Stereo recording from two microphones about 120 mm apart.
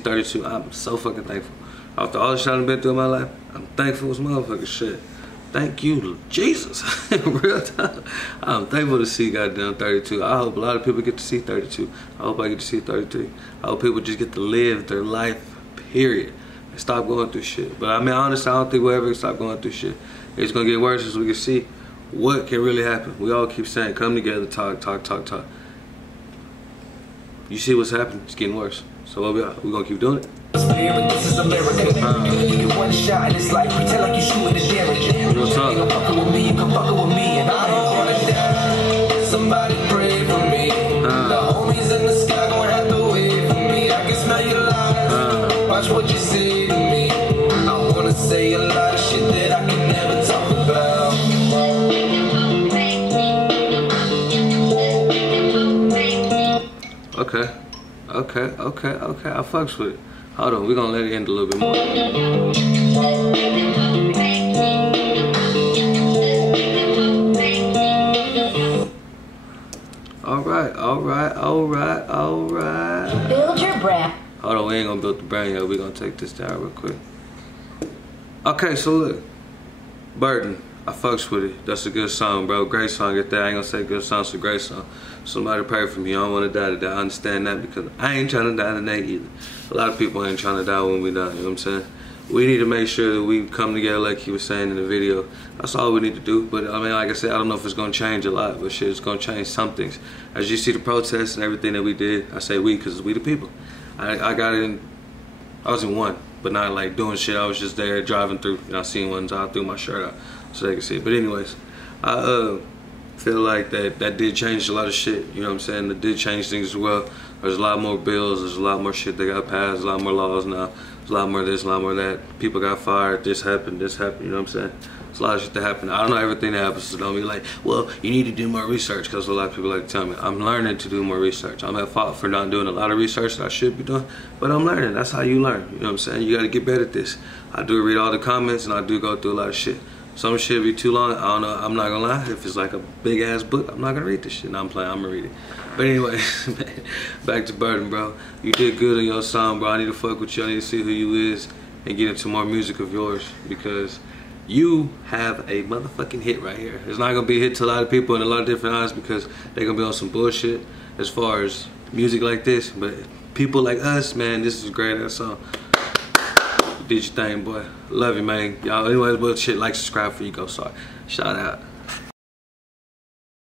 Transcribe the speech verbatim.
thirty-two, I'm so fucking thankful. After all the shit I've been through in my life, I'm thankful as motherfucking shit. Thank you, Jesus. Real time. I'm thankful to see goddamn thirty-two. I hope a lot of people get to see thirty-two. I hope I get to see thirty-three. I hope people just get to live their life, period. And stop going through shit. But I mean, honestly, I don't think we'll ever stop going through shit. It's gonna get worse as we can see what can really happen. We all keep saying, come together, talk, talk, talk, talk. You see what's happening, it's getting worse. So what we are, we're gonna keep doing it. This is America. Uh, you get one shot and it's like pretend like you shooting the damage. Real talk. You fucking with me, you come fucking with me, and I ain't gonna die. Somebody pray for me. Uh, the homies in the sky gonna have to wait for me. I can smell your lies. Uh, Watch what you say to me. I wanna say a lot of shit that I can never talk about. Okay. Okay, okay, okay. I fucks with it. Hold on, we're gonna let it end a little bit more. Alright, alright, alright, alright. Build your brand. Hold on, we ain't gonna build the brand yet. We're gonna take this down real quick. Okay, so look. Burden. I fucks with it. That's a good song, bro. Great song at that. I ain't gonna say good song, it's a great song. Somebody pray for me. I don't want to die today. I understand that because I ain't trying to die today either. A lot of people ain't trying to die when we die, you know what I'm saying? We need to make sure that we come together like he was saying in the video. That's all we need to do. But I mean, like I said, I don't know if it's gonna change a lot, but shit, it's gonna change some things. As you see the protests and everything that we did, I say we because we the people. I, I got in, I was in one, but not like doing shit. I was just there driving through, and I seen ones, I threw my shirt out so they can see it. But anyways, I uh, feel like that that did change a lot of shit, you know what I'm saying? That did change things as well. There's a lot more bills, there's a lot more shit that got passed, a lot more laws now, there's a lot more this, a lot more that. People got fired, this happened, this happened, you know what I'm saying? There's a lot of shit that happened. I don't know everything that happens, so don't be like, well, you need to do more research, because a lot of people like to tell me. I'm learning to do more research. I'm at fault for not doing a lot of research that I should be doing, but I'm learning. That's how you learn, you know what I'm saying? You gotta get better at this. I do read all the comments, and I do go through a lot of shit. Some shit be too long. I don't know. I'm not gonna lie. If it's like a big ass book, I'm not gonna read this shit. No, I'm playing. I'm gonna read it. But anyway, back to Burden, bro. You did good on your song, bro. I need to fuck with you. I need to see who you is and get into more music of yours because you have a motherfucking hit right here. It's not gonna be a hit to a lot of people in a lot of different eyes because they're gonna be on some bullshit as far as music like this. But people like us, man, this is a great ass song. Did your thing, boy. Love you, man. Y'all, anyways, but shit, like, subscribe before you go. Sorry. Shout out.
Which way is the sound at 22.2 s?
5° left (ahead or behind).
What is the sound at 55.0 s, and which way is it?
Music, 10° left (ahead or behind).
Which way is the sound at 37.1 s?
10° left (ahead or behind).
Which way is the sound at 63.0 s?
10° left (ahead or behind).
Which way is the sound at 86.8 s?
Centre (ahead or behind).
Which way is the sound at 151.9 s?
5° left (ahead or behind).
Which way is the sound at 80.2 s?
Centre (ahead or behind).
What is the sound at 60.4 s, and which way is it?
Speech, centre (ahead or behind).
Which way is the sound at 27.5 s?
5° left (ahead or behind).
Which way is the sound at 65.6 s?
10° left (ahead or behind).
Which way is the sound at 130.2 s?
5° left (ahead or behind).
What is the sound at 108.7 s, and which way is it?
Speech, 5° left (ahead or behind).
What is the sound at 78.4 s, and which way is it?
A man's voice, 5° left (ahead or behind).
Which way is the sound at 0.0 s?
Centre (ahead or behind).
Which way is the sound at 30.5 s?
10° left (ahead or behind).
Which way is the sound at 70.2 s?
Centre (ahead or behind).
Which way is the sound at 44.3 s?
10° left (ahead or behind).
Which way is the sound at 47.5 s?
10° left (ahead or behind).